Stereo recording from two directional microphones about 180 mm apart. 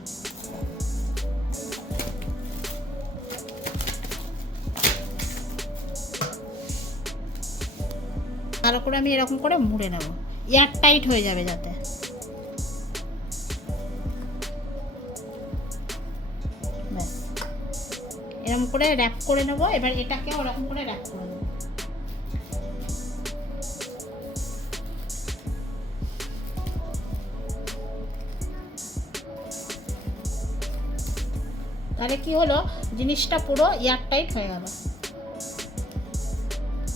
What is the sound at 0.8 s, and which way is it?
Music, centre (ahead or behind).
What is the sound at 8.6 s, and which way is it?
A woman's voice, 55° left (ahead or behind).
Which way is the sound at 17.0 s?
Centre (ahead or behind).